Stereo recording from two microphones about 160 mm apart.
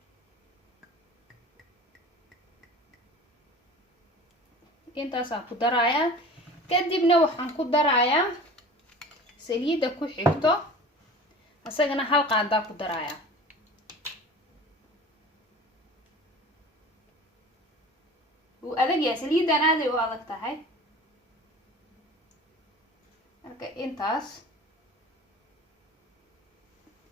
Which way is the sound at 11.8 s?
35° left (ahead or behind).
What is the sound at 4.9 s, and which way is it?
A woman's voice, 30° left (ahead or behind).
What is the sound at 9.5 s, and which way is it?
Speech, 30° left (ahead or behind).